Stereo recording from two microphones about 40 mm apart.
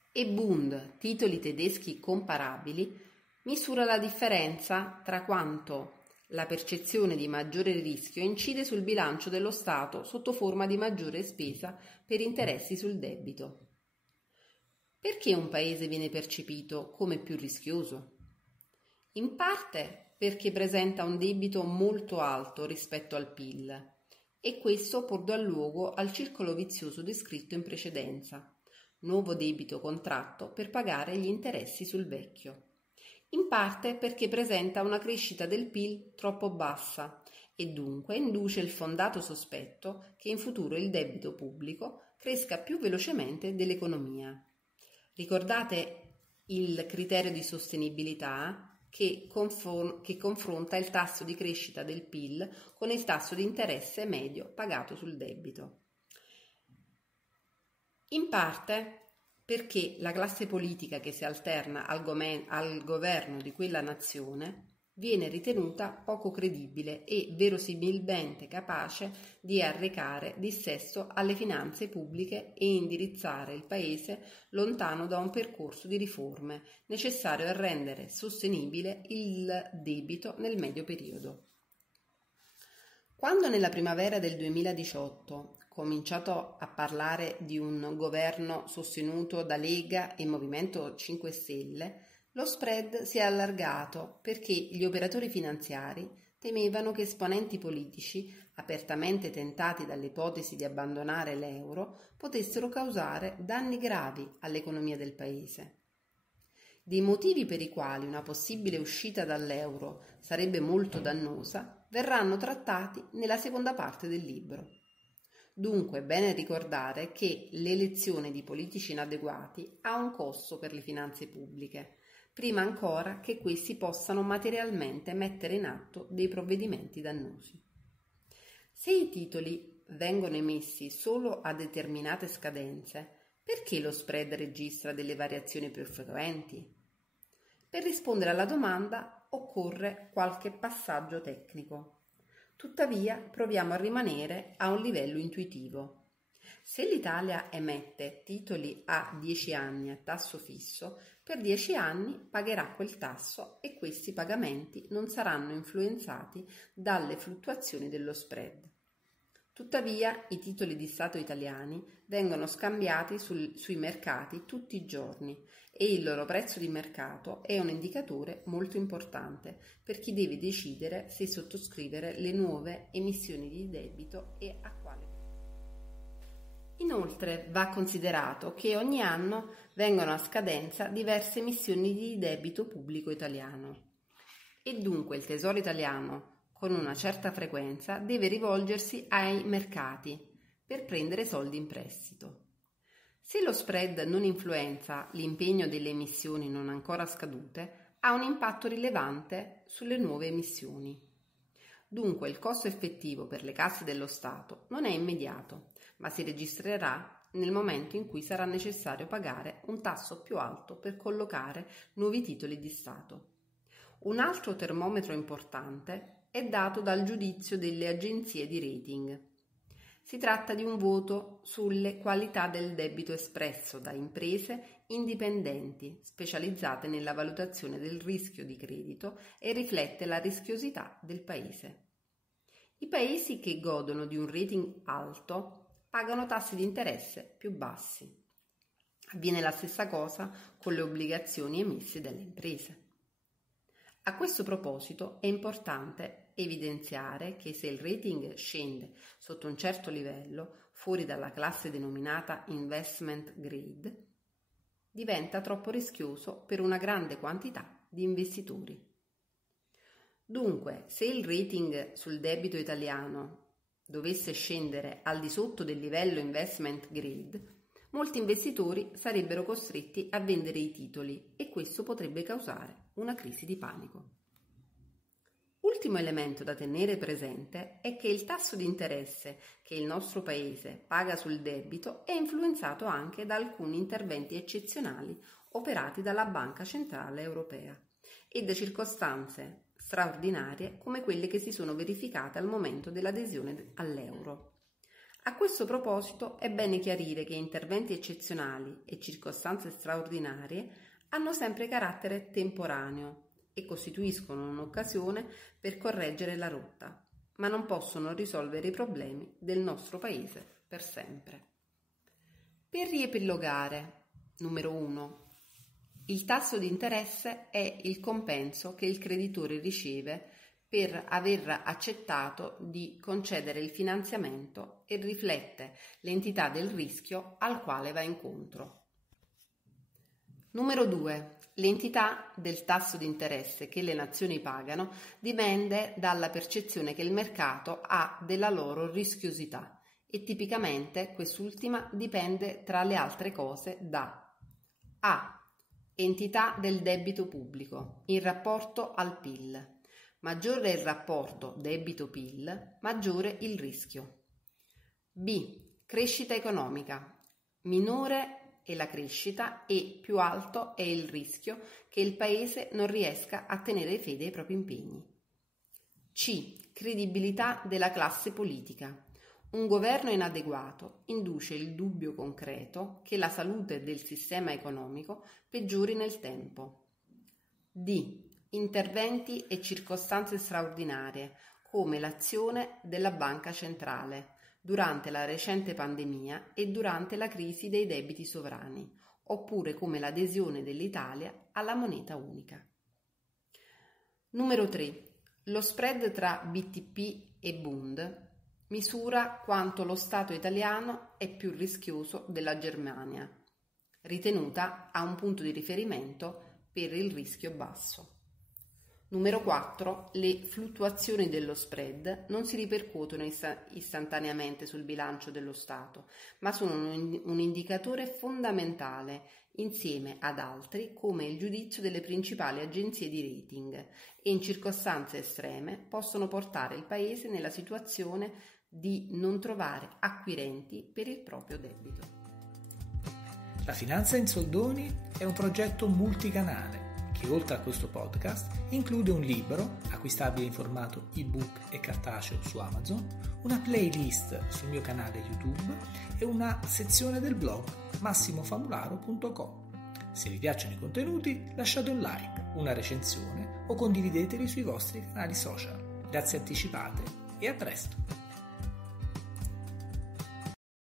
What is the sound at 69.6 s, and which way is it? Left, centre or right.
Speech, left.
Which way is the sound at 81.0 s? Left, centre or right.
Centre.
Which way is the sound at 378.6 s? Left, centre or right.
Left.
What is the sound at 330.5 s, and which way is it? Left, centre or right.
A man's voice, left.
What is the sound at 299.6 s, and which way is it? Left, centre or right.
A woman's voice, left.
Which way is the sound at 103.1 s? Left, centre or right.
Left.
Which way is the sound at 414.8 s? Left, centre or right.
Left.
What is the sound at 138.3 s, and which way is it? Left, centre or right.
A woman's voice, left.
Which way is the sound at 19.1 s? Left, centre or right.
Left.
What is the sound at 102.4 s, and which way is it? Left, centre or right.
Speech, centre.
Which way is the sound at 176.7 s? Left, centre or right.
Left.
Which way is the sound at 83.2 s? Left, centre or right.
Centre.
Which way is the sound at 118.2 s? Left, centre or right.
Left.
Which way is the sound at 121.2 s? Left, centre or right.
Left.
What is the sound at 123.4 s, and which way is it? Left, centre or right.
Speech, left.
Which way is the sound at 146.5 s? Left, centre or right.
Left.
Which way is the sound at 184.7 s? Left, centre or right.
Left.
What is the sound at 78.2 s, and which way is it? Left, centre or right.
Speech, left.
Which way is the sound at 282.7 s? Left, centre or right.
Centre.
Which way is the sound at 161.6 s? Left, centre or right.
Left.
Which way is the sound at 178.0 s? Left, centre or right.
Left.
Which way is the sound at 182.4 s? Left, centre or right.
Left.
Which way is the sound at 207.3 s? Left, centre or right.
Left.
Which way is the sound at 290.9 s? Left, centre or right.
Left.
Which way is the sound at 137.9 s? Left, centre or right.
Centre.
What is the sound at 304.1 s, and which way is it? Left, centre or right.
Speech, left.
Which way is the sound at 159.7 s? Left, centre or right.
Left.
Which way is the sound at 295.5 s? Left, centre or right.
Left.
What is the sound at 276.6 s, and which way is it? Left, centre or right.
A woman's voice, left.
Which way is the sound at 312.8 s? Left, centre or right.
Left.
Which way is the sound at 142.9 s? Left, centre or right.
Left.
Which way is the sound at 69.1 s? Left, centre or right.
Left.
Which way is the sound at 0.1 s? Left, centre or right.
Left.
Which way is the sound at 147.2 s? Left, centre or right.
Left.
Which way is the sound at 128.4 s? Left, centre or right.
Left.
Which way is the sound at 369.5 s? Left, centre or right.
Left.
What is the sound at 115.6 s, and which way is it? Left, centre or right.
Speech, left.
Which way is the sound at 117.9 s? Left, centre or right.
Centre.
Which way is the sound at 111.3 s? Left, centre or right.
Centre.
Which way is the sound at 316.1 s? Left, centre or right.
Left.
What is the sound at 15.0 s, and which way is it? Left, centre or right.
A woman's voice, left.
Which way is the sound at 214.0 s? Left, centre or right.
Left.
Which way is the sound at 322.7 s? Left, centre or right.
Left.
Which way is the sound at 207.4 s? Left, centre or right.
Left.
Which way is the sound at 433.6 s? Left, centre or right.
Centre.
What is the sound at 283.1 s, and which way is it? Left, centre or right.
A woman's voice, left.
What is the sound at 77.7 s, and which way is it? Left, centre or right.
A man's voice, centre.